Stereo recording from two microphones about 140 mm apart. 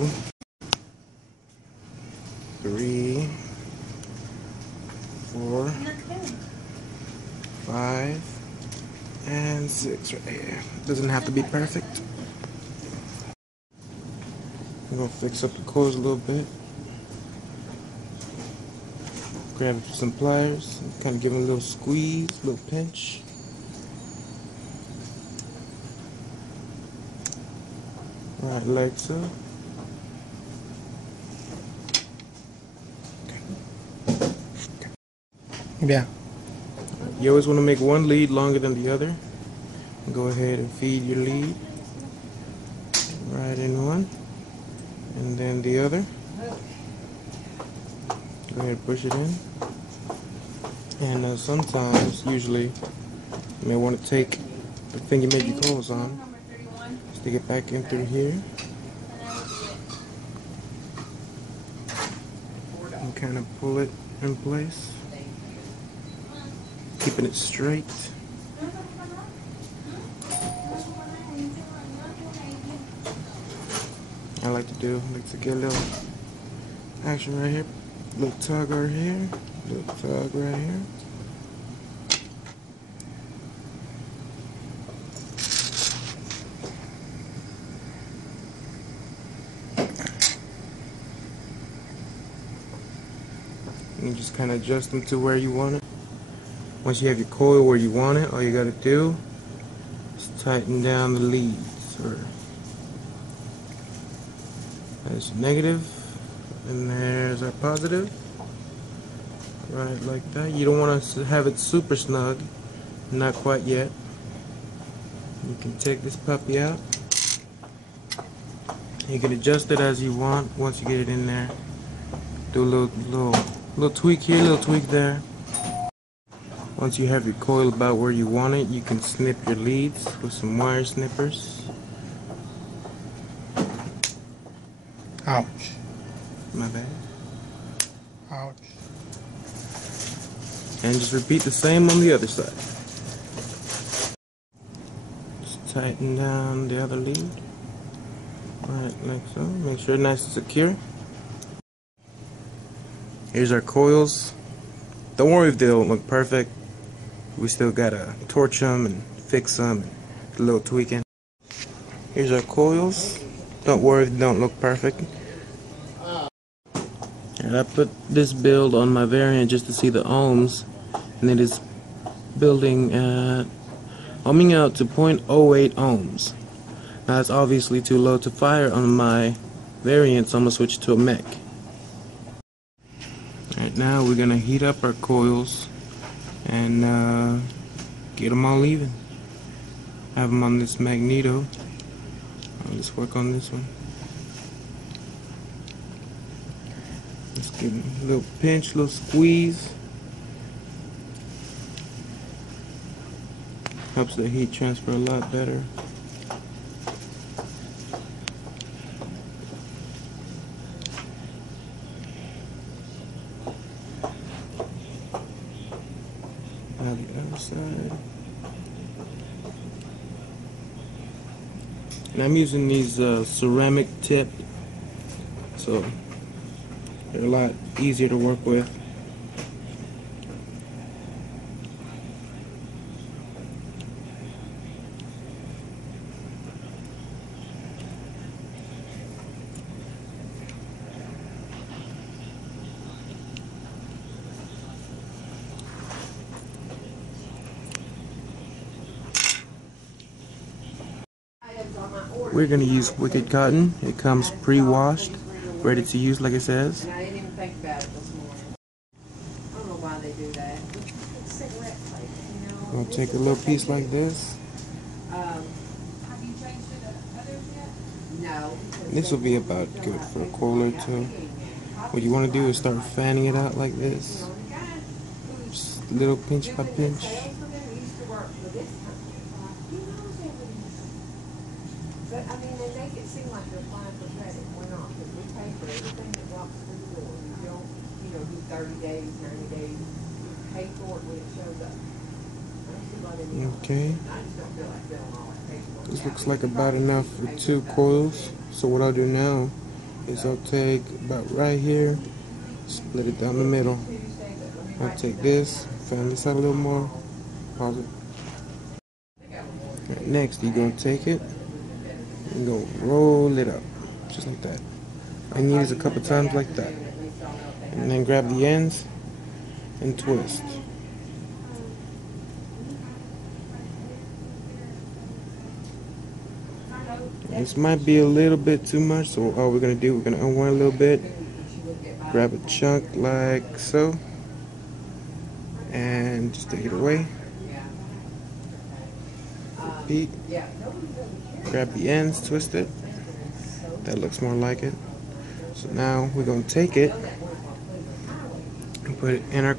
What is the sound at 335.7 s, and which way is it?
Speech, 5° left (ahead or behind).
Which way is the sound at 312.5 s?
35° left (ahead or behind).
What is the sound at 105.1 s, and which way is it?
Speech, 35° left (ahead or behind).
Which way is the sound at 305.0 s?
35° left (ahead or behind).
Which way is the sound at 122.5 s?
25° left (ahead or behind).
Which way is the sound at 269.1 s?
50° left (ahead or behind).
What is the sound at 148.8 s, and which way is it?
Speech, 35° left (ahead or behind).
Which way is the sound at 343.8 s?
10° left (ahead or behind).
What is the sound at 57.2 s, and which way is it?
Speech, 30° left (ahead or behind).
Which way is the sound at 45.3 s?
25° left (ahead or behind).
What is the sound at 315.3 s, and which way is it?
Speech, 25° left (ahead or behind).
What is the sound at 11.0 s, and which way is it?
Speech, 25° left (ahead or behind).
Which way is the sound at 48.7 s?
30° left (ahead or behind).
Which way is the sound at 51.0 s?
35° left (ahead or behind).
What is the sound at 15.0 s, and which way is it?
Speech, 35° left (ahead or behind).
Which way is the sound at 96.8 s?
25° left (ahead or behind).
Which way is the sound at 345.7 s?
5° left (ahead or behind).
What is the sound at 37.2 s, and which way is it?
A man's voice, 35° left (ahead or behind).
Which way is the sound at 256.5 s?
20° left (ahead or behind).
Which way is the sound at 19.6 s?
35° left (ahead or behind).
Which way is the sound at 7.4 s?
15° left (ahead or behind).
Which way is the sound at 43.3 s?
25° left (ahead or behind).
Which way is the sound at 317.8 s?
25° left (ahead or behind).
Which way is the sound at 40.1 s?
25° left (ahead or behind).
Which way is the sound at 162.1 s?
Centre (ahead or behind).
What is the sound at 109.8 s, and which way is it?
Speech, 30° left (ahead or behind).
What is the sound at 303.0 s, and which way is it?
Speech, 40° left (ahead or behind).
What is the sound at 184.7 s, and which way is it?
Speech, 35° left (ahead or behind).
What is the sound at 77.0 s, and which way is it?
Speech, 25° left (ahead or behind).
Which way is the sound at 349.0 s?
Centre (ahead or behind).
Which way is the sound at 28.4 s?
35° left (ahead or behind).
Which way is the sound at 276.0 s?
40° left (ahead or behind).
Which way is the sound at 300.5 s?
35° left (ahead or behind).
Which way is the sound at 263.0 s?
35° left (ahead or behind).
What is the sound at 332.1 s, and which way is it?
Speech, 25° left (ahead or behind).